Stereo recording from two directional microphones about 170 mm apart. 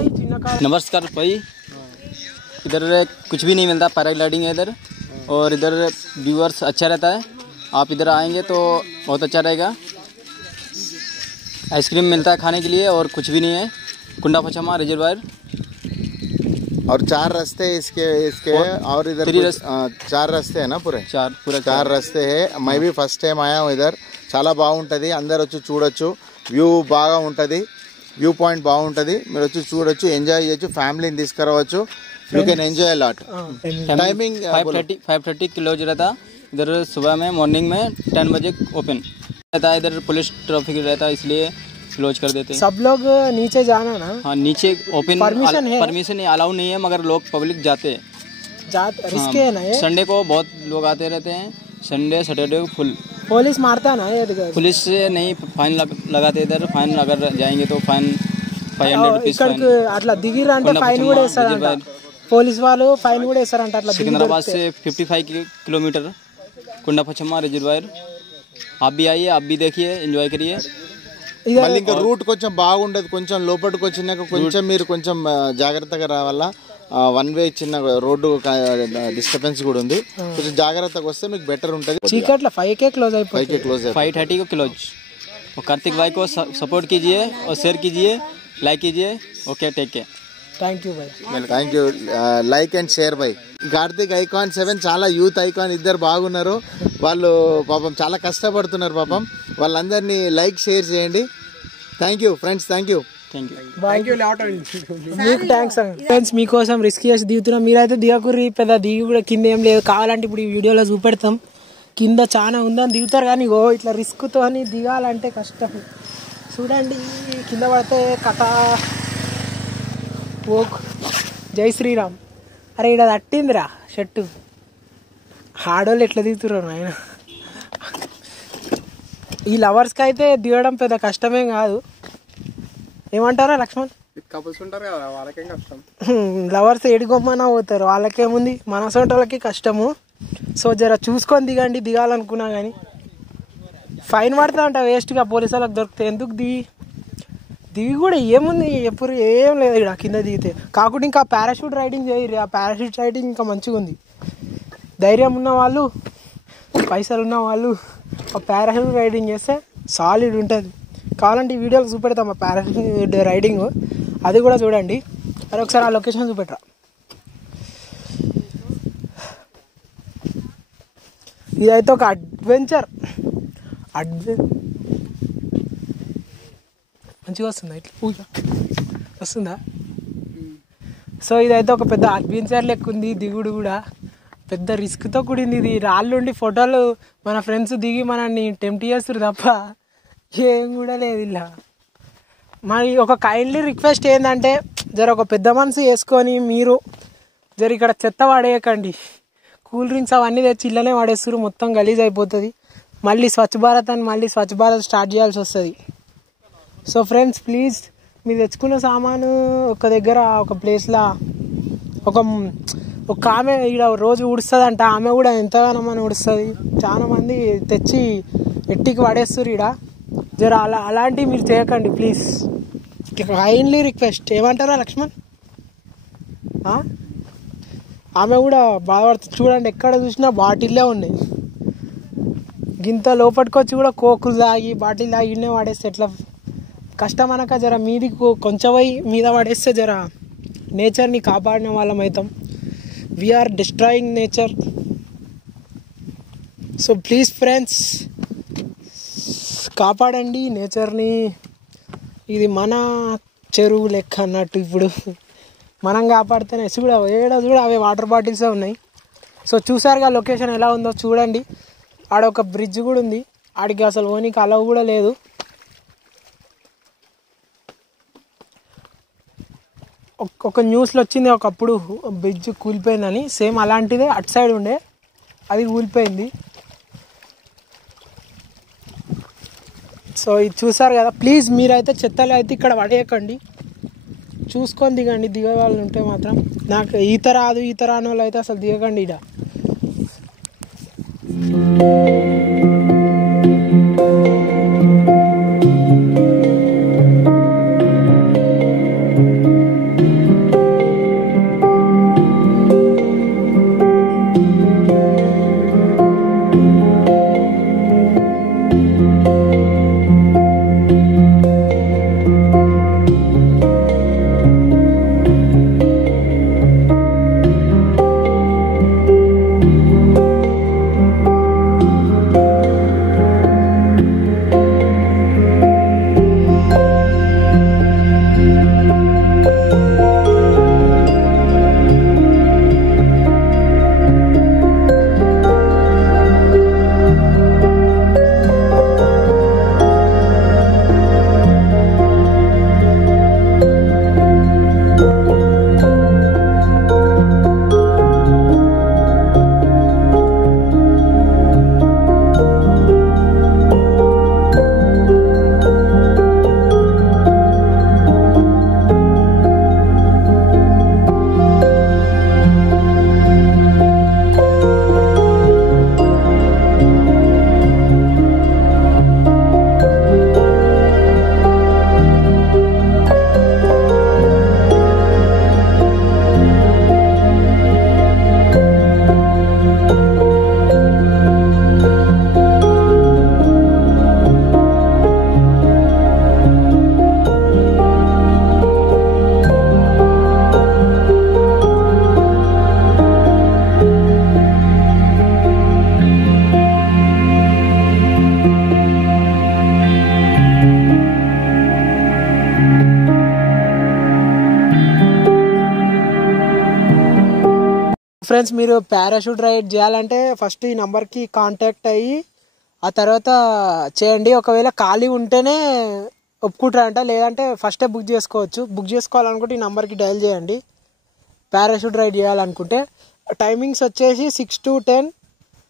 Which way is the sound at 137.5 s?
15° left (ahead or behind).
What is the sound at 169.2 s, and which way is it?
Snort, 10° left (ahead or behind).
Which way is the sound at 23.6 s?
20° left (ahead or behind).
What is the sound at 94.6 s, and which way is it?
A man's voice, 30° left (ahead or behind).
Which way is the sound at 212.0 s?
20° left (ahead or behind).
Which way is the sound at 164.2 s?
15° right (ahead or behind).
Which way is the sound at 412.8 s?
20° left (ahead or behind).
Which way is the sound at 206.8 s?
30° left (ahead or behind).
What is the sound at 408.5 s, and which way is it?
Speech, 20° left (ahead or behind).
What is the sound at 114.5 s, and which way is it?
Speech, 10° left (ahead or behind).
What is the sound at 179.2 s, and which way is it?
Speech, centre (ahead or behind).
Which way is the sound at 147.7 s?
Centre (ahead or behind).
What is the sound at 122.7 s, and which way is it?
A woman's voice, 20° right (ahead or behind).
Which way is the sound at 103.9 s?
60° right (ahead or behind).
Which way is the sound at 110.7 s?
55° right (ahead or behind).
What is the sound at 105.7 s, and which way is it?
Speech, 15° left (ahead or behind).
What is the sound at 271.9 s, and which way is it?
Speech, 25° left (ahead or behind).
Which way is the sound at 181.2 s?
5° left (ahead or behind).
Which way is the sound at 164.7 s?
Centre (ahead or behind).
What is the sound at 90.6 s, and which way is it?
A man's voice, 35° left (ahead or behind).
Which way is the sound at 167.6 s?
5° left (ahead or behind).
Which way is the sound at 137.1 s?
25° left (ahead or behind).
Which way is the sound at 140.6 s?
10° left (ahead or behind).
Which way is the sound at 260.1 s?
10° left (ahead or behind).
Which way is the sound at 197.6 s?
10° right (ahead or behind).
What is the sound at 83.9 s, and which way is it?
Speech, 45° left (ahead or behind).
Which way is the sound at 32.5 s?
30° left (ahead or behind).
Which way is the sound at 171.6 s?
20° right (ahead or behind).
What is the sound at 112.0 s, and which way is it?
Speech, 35° right (ahead or behind).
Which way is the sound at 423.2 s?
40° left (ahead or behind).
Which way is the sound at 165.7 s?
10° left (ahead or behind).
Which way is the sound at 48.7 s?
25° left (ahead or behind).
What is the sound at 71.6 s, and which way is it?
A man's voice, 35° left (ahead or behind).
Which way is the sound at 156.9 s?
5° left (ahead or behind).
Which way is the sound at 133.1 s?
5° left (ahead or behind).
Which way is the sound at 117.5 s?
25° right (ahead or behind).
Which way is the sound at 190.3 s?
25° left (ahead or behind).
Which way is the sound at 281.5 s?
45° left (ahead or behind).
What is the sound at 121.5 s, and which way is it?
Speech, 5° right (ahead or behind).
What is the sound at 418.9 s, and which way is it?
Speech, 40° left (ahead or behind).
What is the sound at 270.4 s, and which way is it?
Speech, 15° left (ahead or behind).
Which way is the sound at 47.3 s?
45° left (ahead or behind).